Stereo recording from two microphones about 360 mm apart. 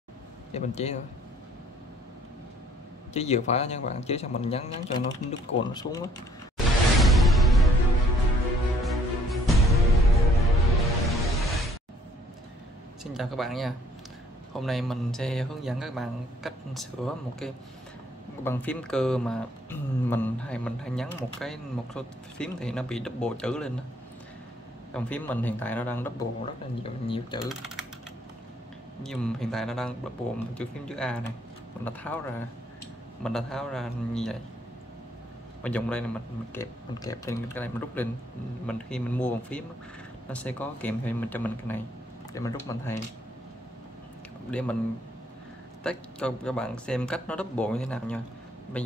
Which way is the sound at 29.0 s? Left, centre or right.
Centre.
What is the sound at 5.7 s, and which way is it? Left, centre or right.
A man's voice, centre.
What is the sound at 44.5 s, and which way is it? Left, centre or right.
Speech, centre.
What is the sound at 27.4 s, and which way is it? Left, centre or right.
Speech, centre.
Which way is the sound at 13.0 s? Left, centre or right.
Centre.